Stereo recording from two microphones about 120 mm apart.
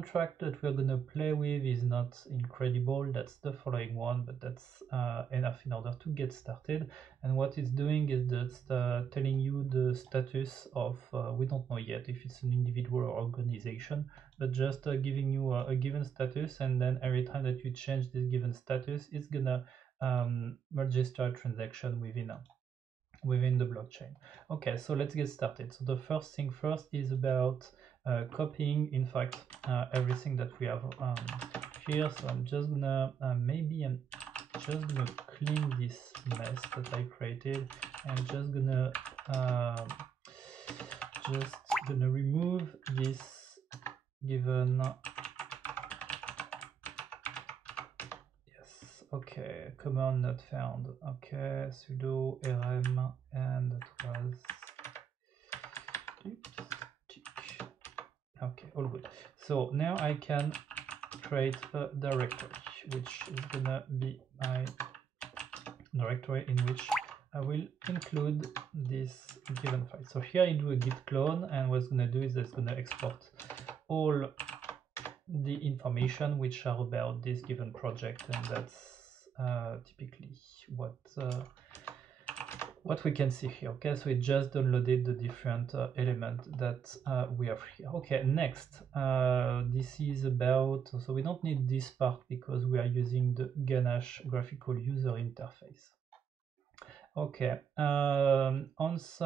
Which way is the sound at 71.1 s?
5° left (ahead or behind).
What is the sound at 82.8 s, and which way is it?
Speech, 10° left (ahead or behind).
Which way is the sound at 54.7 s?
20° left (ahead or behind).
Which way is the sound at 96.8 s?
5° left (ahead or behind).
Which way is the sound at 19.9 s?
5° left (ahead or behind).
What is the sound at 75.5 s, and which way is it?
Speech, 10° left (ahead or behind).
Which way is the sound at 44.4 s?
10° left (ahead or behind).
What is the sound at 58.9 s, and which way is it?
Speech, 10° left (ahead or behind).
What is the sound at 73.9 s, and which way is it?
Computer keyboard, 10° left (ahead or behind).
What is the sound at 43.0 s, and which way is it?
Speech, 10° left (ahead or behind).